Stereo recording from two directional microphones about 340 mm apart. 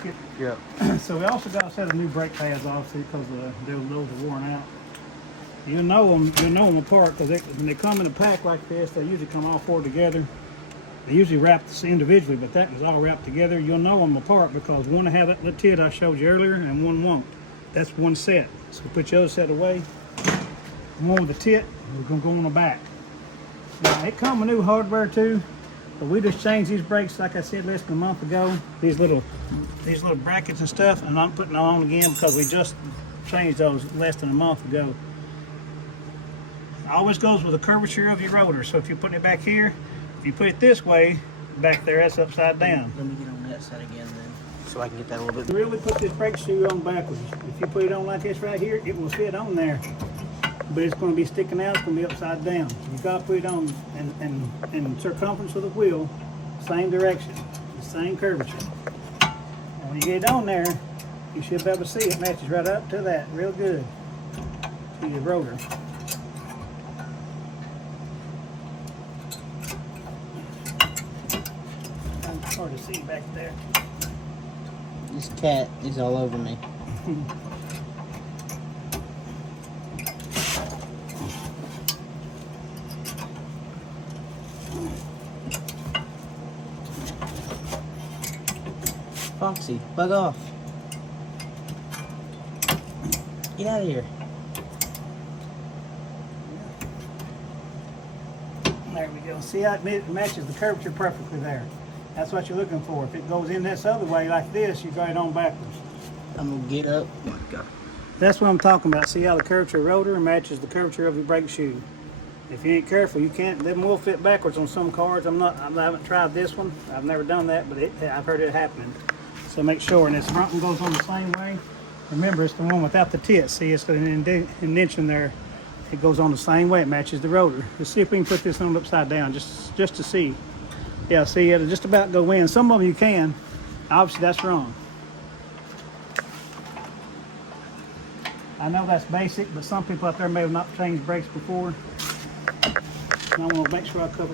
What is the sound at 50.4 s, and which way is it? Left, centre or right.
Dishes, centre.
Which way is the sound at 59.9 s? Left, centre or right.
Centre.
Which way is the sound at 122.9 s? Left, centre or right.
Right.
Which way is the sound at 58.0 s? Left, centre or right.
Centre.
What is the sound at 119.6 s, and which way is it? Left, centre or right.
Speech, right.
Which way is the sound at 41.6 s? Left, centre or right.
Left.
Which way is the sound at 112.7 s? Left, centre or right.
Right.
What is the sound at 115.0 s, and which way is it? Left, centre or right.
Speech, right.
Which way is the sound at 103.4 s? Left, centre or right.
Centre.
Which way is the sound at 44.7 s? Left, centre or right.
Centre.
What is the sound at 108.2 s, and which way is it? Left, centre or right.
Speech, right.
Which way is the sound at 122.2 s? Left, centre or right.
Centre.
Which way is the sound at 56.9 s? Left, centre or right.
Centre.